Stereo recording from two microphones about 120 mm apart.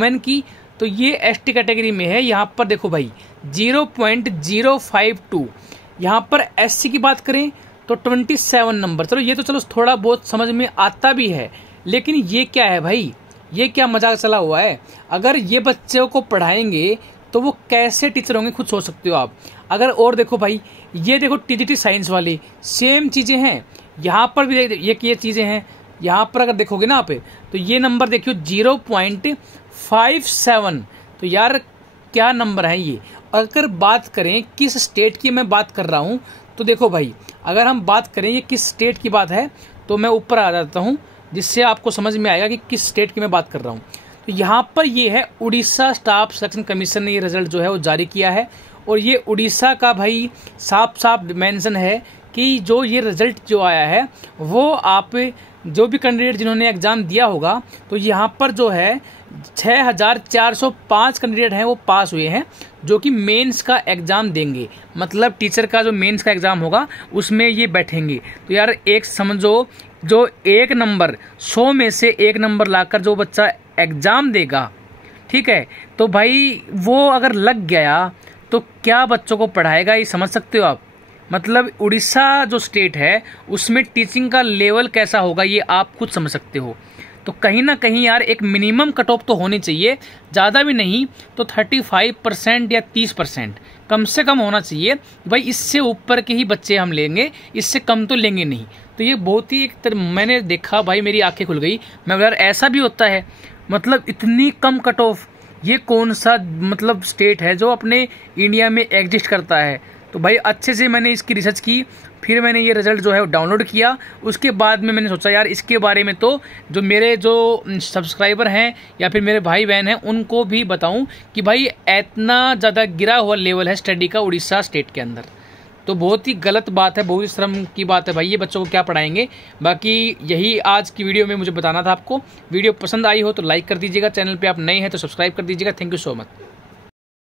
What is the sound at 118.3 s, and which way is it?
Speech, 10° right (ahead or behind).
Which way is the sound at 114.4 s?
20° right (ahead or behind).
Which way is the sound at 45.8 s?
15° right (ahead or behind).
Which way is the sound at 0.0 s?
10° right (ahead or behind).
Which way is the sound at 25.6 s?
25° right (ahead or behind).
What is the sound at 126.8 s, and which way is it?
Speech, 15° right (ahead or behind).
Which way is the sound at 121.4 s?
Centre (ahead or behind).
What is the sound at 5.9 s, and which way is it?
Speech, 15° right (ahead or behind).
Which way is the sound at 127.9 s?
5° right (ahead or behind).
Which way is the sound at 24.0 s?
15° right (ahead or behind).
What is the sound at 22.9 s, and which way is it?
Speech, 25° right (ahead or behind).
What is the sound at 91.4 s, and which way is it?
Speech, 15° left (ahead or behind).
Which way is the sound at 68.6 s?
15° right (ahead or behind).